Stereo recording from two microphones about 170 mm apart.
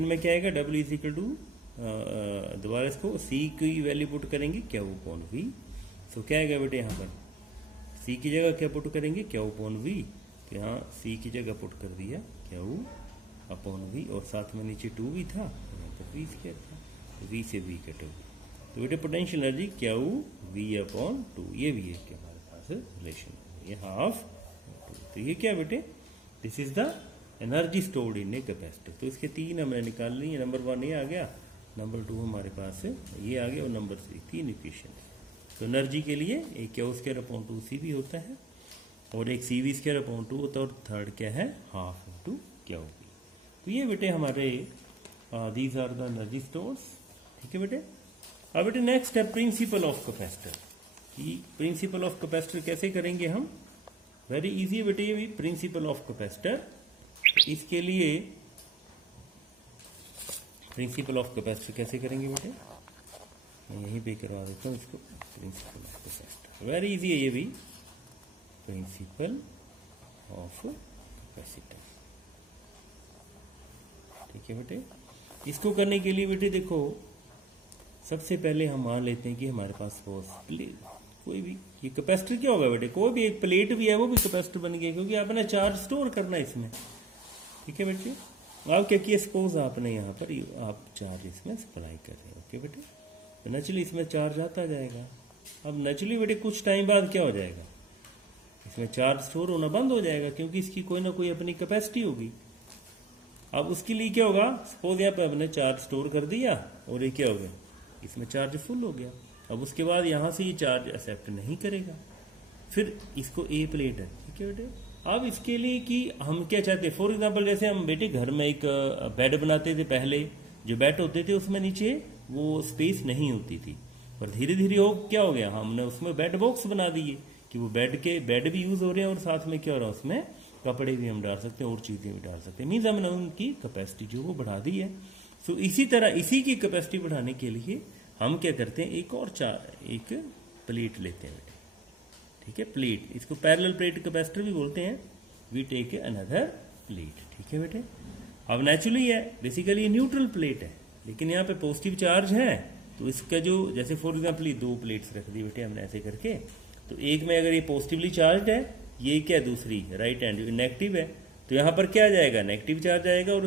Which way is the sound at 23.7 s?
45° right (ahead or behind).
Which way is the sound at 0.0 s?
45° right (ahead or behind).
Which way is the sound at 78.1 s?
45° right (ahead or behind).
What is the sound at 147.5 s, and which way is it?
Speech, 50° right (ahead or behind).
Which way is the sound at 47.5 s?
50° right (ahead or behind).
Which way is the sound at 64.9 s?
40° right (ahead or behind).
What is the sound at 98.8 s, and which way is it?
Speech, 45° right (ahead or behind).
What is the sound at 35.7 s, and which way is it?
Speech, 50° right (ahead or behind).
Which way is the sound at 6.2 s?
50° right (ahead or behind).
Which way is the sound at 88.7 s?
50° right (ahead or behind).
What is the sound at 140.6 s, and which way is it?
Speech, 55° right (ahead or behind).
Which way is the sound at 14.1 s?
50° right (ahead or behind).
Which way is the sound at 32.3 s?
55° right (ahead or behind).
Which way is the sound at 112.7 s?
50° right (ahead or behind).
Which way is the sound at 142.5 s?
50° right (ahead or behind).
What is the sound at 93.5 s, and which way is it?
Speech, 45° right (ahead or behind).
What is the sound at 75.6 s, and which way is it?
Speech, 40° right (ahead or behind).